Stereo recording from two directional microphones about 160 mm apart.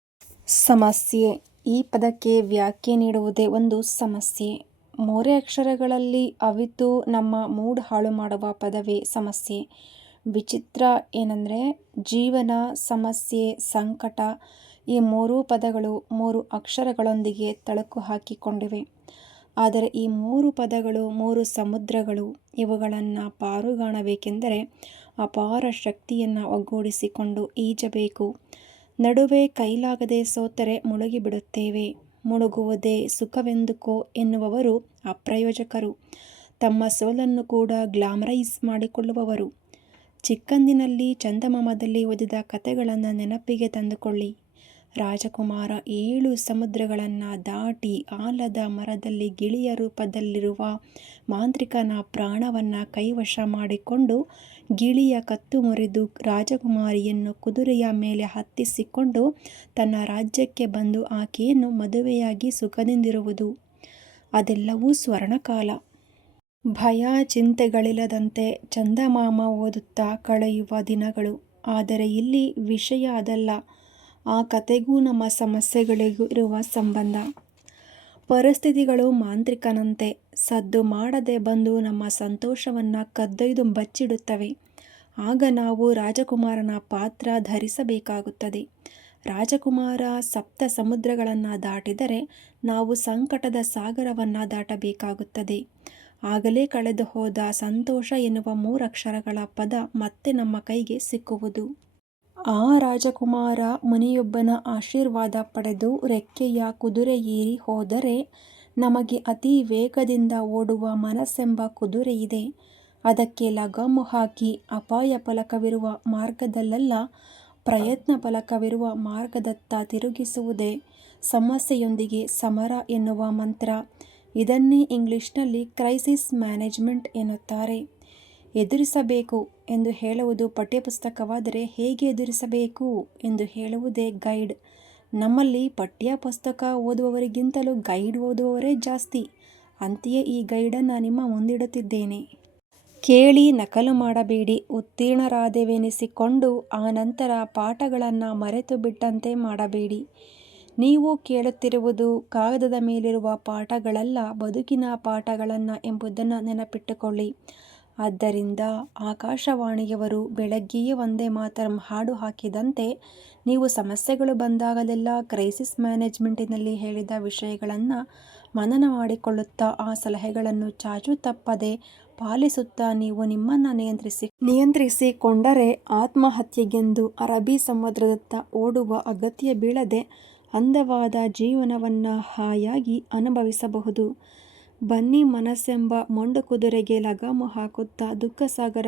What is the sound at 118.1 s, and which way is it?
A woman's voice, 35° right (ahead or behind).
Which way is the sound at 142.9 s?
50° right (ahead or behind).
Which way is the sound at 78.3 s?
50° right (ahead or behind).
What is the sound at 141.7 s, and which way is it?
A woman's voice, 40° right (ahead or behind).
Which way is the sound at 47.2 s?
50° right (ahead or behind).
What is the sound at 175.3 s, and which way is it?
Speech, 35° right (ahead or behind).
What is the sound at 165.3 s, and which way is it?
Speech, 30° right (ahead or behind).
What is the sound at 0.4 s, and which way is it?
A woman's voice, 25° right (ahead or behind).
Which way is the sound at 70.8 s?
50° right (ahead or behind).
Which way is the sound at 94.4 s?
55° right (ahead or behind).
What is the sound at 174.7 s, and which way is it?
Speech, 50° right (ahead or behind).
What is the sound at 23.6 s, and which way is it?
Speech, 40° right (ahead or behind).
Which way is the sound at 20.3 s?
50° right (ahead or behind).